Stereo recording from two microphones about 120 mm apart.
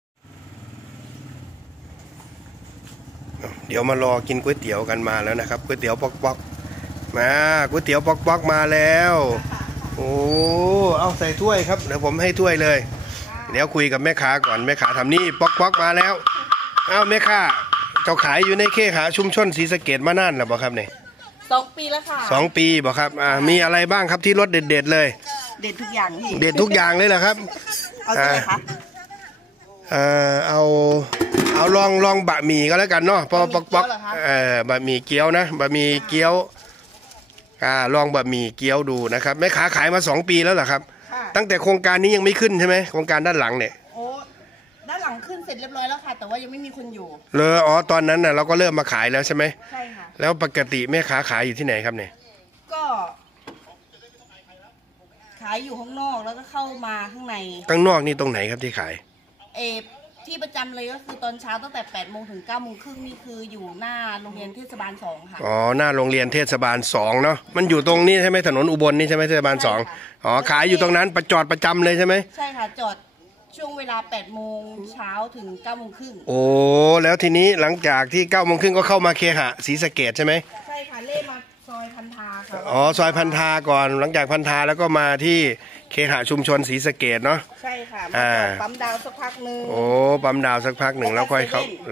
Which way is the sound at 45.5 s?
70° left (ahead or behind).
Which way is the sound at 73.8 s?
60° left (ahead or behind).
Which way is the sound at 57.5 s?
10° left (ahead or behind).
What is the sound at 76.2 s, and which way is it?
Speech, 15° left (ahead or behind).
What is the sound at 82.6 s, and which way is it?
A man's voice, 10° right (ahead or behind).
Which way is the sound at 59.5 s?
65° left (ahead or behind).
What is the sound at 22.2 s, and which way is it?
Speech, 5° left (ahead or behind).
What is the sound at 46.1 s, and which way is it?
A woman's voice, 70° left (ahead or behind).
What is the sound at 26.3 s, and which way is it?
Speech, 35° left (ahead or behind).